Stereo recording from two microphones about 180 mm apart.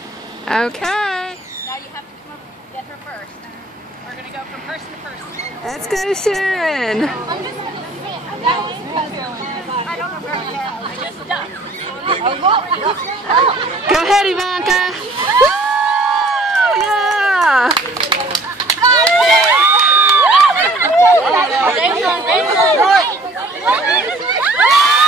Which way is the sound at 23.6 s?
10° right (ahead or behind).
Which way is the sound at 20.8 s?
15° right (ahead or behind).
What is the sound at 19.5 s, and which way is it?
Crowd, 10° right (ahead or behind).